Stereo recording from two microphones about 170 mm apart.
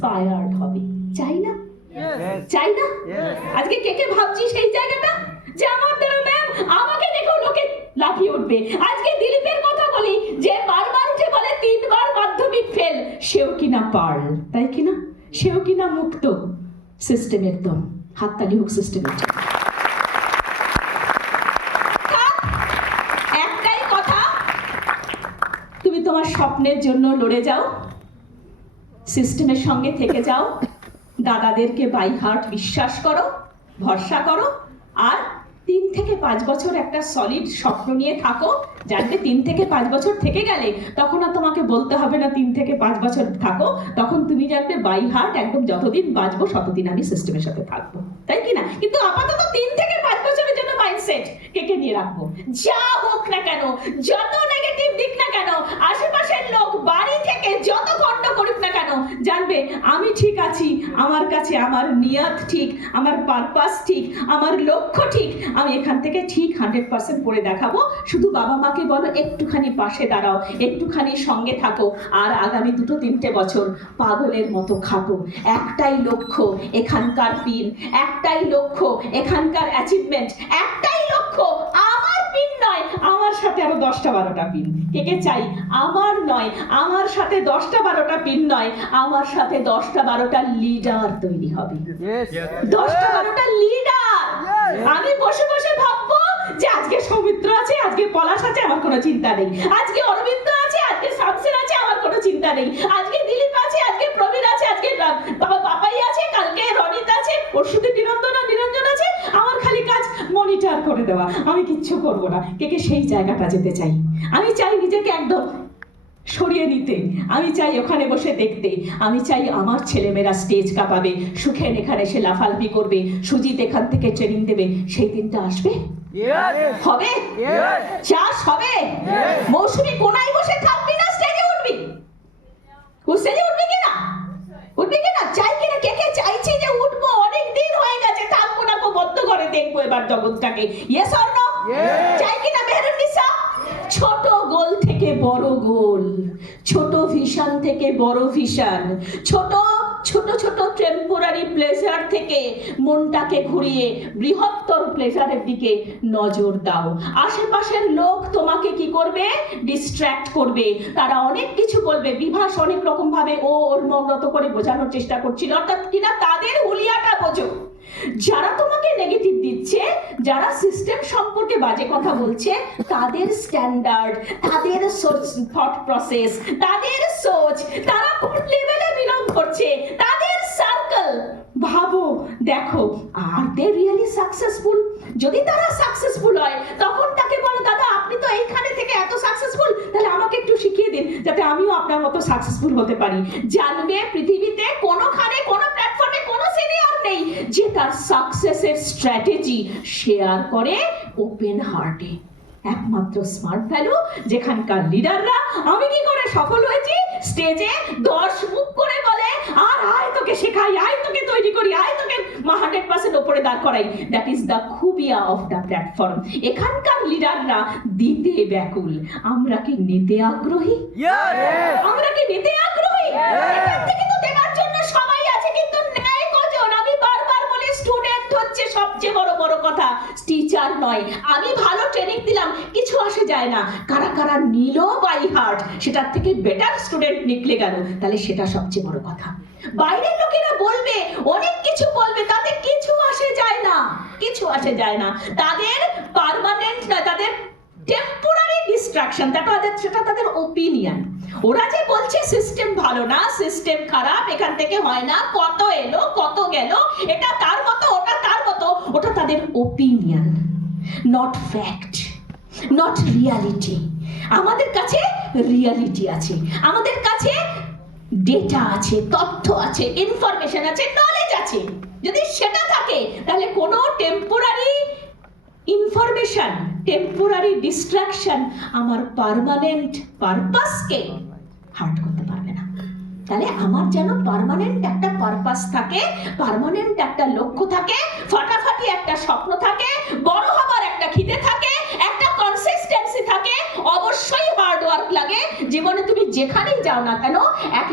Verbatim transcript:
Tired হবে, চাই না? চাই না? আজকে কে কে ভাবছি সেই জায়গাটা যে আমার দ্বারা ম্যাম আমাকে দেখো লোকে লাফিয়ে উঠবে। আজকে দিলীপের কথা বলি, যে বারবার উঠে বলে তিনবার মাধ্যমিক ফেল, সেও কিনা পার্ল, তাই কিনা? সেও কিনা মুক্ত সিস্টেমের দম। হাততালি হোক সিস্টেমের। একটাই কথা, তুমি তোমার স্বপ্নের জন্য লড়ে যাও, সিস্টেমের সঙ্গে থেকে যাও, দাদাদেরকে বাই হার্ট বিশ্বাস করো, ভরসা করো, আর তিন থেকে পাঁচ বছর একটা সলিড স্বপ্ন নিয়ে থাকো। জানবে তিন থেকে পাঁচ বছর থেকে গেলে তখন আর তোমাকে বলতে হবে না তিন থেকে পাঁচ বছর থাকো, তখন তুমি জানবে বাই হার্ট একদম যতদিন বাঁচবো ততদিন আমি সিস্টেমের সাথে থাকবো, তাই কি না? কিন্তু আপাতত তিন থেকে পাঁচ বছরের জন্য মাইন্ডসেট কেকে নিয়ে রাখবো। যা হোক না কেন, যত নেগেটিভ দিক না কেন, আশেপাশের লোক বাড়ি থেকে যত খণ্ড করুক না কেন, জানবে আমি ঠিক আছি, আমার কাছে আমার নিয়ত ঠিক, আমার পারপাস ঠিক, আমার লক্ষ্য ঠিক, আমি এখান থেকে ঠিক হান্ড্রেড পার্সেন্ট করে দেখাবো। শুধু বাবা মাকে বলো একটুখানি পাশে দাঁড়াও, একটুখানি সঙ্গে থাকো, আর আগামী দুটো তিনটে বছর পাগলের মতো খাটো। একটাই লক্ষ্য এখানকার পিন, একটাই লক্ষ্য এখানকার অ্যাচিভমেন্ট, একটাই লক্ষ্য আমার পিন নয়, আমার সাথে আরো দশটা বারোটা পিন। কে কে চাই আমার নয়, আমার সাথে দশটা বারোটা পিন নয়, আমার সাথে দশটা বারোটা লিডার তৈরি হবে, দশটা বারোটা লিডার। আমি বসে বসে ভাববো যে আজকে সৌমিত্র আছে, আজকে পলাশ আছে, আমার কোনো চিন্তা নেই। আজকে অরবিন্দ আছে, আজকে শামসের আছে, আমার কোনো চিন্তা নেই। আজকে দিলীপ আছে, আজকে প্রবীর আছে, আজকে বাবা পাপাই আছে, কালকে রনিত আছে, পরশুদিন নিরঞ্জন নিরঞ্জন আছে। আমার খালি কাজ মনিটর করে দেওয়া, আমি কিচ্ছু করবো না। কে কে সেই জায়গাটা যেতে চাই? আমি চাই নিজেকে একদম সরিয়ে নিতে, আমি চাই ওখানে বসে দেখতে, আমি চাই আমার ছেলেমেয়েরা স্টেজ কাঁপাবে, সুখেন এখানে এসে লাফালাফি করবে, সুজিত এখান থেকে ট্রেনিং দেবে। সেই দিনটা আসবে? হবে? চাষ হবে? মৌসুমী কোনায় বসে থাকবি না, স্টেজে উঠবি? ও স্টেজে উঠবি কিনা? উঠবি কিনা? চাই কিনা? কে কে চাইছি যে উঠবো? অনেক দিন হয়ে গেছে, থাকবো না, বদ্ধ করে দেখবো এবার জগৎটাকে। Yes or no? চাই কিনা মেহরুন্নিসা? ছোট গোল থেকে বড় গোল, ছোট ভিশন থেকে বড় ভিশন, ছোট ছোট ছোট টেম্পোরারি প্লেজার থেকে মনটাকে ঘুরিয়ে বৃহত্তর প্লেজারের দিকে নজর দাও। আশেপাশের লোক তোমাকে কি করবে? ডিস্ট্র্যাক্ট করবে, তারা অনেক কিছু বলবে। বিভাস অনেক রকম ভাবে ও ওর মত করে বোঝানোর চেষ্টা করছিল, অর্থাৎ কিনা তাদের হুলিয়াটা বোঝো। যারা তোমাকে নেগেটিভ দিচ্ছে, যারা সিস্টেম সম্পর্কে বাজে কথা বলছে, তাদের স্ট্যান্ডার্ড, তাদের থট প্রসেস, তাদের সোচ, তারা কোন লেভেলে বিলং করছে, তাদের সার্কেল ভাবো, দেখো। আর দে রিয়েলি সাকসেসফুল? যদি তারা সাকসেসফুল হয় তখন তাকে বলো দাদা আপনি তো এইখানে থেকে এত সাকসেসফুল, তাহলে আমাকে একটু শিখিয়ে দিন যাতে আমিও আপনার মতো সাকসেসফুল হতে পারি। জানবে পৃথিবীতে কোনোখানে কোনো প্ল্যাটফর্মে কোনো সিনিয়র নেই যে তার সাকসেসের স্ট্র্যাটেজি শেয়ার করে ওপেন হার্টে। একমাত্র স্মার্ট ভ্যালু, যেখানকার লিডাররা আমি কি করে সফল হয়েছি স্টেজে দশ মুখ করে বলে, আর আয় তোকে শেখাই, আয় তোকে তৈরি করি, আয় তোকে হান্ড্রেড পার্সেন্ট ওপরে দাঁড় করাই। That is the খুবিয়া of the platform. এখানকার লিডাররা দিতে ব্যাকুল, আমরা কি নিতে আগ্রহী? আমরা কি নিতে আগ্রহী? এখান থেকে তো দেবার জন্য সবাই আছে, কিন্তু নেয় কজন? আমি বারবার বলি স্টুডেন্ট হচ্ছে সবচেয়ে বড় বড় কথা, টিচার নয়। আমি ভালো ট্রেনিং দিলাম, কিছু আসে যায় না, কারা কারা নিল বাই হার্ট, সেটার থেকে বেটার স্টুডেন্ট নিকলে গেল, তাহলে সেটা সবচেয়ে বড় কথা। বাইরের লোকেরা বলবে, অনেক কিছু বলবে, তাতে কিছু আসে যায় না, কিছু আসে যায় না। তাদের পার্মানেন্ট না, তাদের টেম্পোরারি ডিস্ট্রাকশন, সেটা তাদের ওপিনিয়ন। ওরা যে বলছে সিস্টেম ভালো না, সিস্টেম খারাপ, এখান থেকে হয় না, কত এলো কত গেল, এটা তার মতো ওটা তার মতো, ওটা তাদের opinion, not fact, not reality. আমাদের কাছে রিয়ালিটি আছে, আমাদের কাছে ডেটা আছে, তথ্য আছে, ইনফরমেশন আছে, নলেজ আছে। যদি সেটা থাকে তাহলে কোনো টেম্পোরারি ইনফরমেশন, টেম্পোরারি ডিস্ট্রাকশন আমার পার্মানেন্ট পারপাসকে হার্ট করতে পারবে না। তাহলে আমার যেন পার্মানেন্ট একটা পারপাস থাকে, পার্মানেন্ট একটা লক্ষ্য থাকে, ফাটাফাটি একটা স্বপ্ন থাকে, বড় হবার একটা খিদে থাকে, একটা কনসিস্টেন্সি থাকে। অবশ্যই হার্ড ওয়ার্ক লাগে জীবনে, তুমি যেখানেই যাও না কেন।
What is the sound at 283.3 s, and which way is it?
A woman's voice, 60° left (ahead or behind).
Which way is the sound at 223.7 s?
55° left (ahead or behind).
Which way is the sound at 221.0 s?
Centre (ahead or behind).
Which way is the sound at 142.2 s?
50° left (ahead or behind).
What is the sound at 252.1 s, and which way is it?
A woman's voice, 65° left (ahead or behind).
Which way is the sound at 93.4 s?
55° left (ahead or behind).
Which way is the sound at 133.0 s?
50° left (ahead or behind).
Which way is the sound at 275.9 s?
60° left (ahead or behind).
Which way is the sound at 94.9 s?
55° left (ahead or behind).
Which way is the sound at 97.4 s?
55° left (ahead or behind).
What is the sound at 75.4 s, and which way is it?
A woman's voice, 60° left (ahead or behind).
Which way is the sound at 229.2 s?
45° left (ahead or behind).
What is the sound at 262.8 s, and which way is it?
A woman's voice, 60° left (ahead or behind).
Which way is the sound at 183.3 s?
50° left (ahead or behind).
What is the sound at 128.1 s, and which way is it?
A woman's voice, 50° left (ahead or behind).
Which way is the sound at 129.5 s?
50° left (ahead or behind).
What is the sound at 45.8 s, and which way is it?
Speech, 50° left (ahead or behind).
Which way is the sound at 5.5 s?
50° left (ahead or behind).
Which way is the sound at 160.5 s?
50° left (ahead or behind).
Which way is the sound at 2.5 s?
50° left (ahead or behind).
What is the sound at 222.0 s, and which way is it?
A woman's voice, 55° left (ahead or behind).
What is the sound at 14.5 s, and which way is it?
A woman's voice, 45° left (ahead or behind).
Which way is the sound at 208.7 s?
55° left (ahead or behind).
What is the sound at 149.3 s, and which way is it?
Female singing, 60° left (ahead or behind).